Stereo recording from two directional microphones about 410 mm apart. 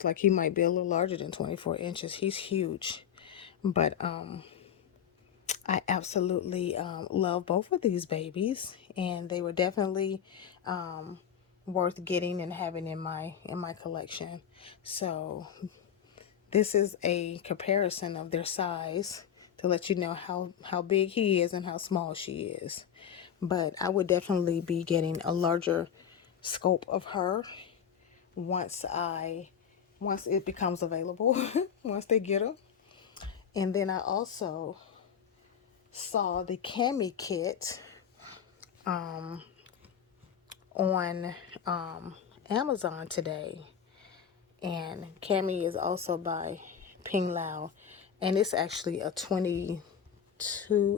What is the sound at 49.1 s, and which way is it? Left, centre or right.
Speech, centre.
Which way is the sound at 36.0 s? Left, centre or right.
Centre.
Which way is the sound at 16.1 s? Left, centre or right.
Centre.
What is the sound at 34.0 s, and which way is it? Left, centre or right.
Speech, centre.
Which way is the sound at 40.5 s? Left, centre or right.
Centre.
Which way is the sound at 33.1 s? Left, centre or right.
Centre.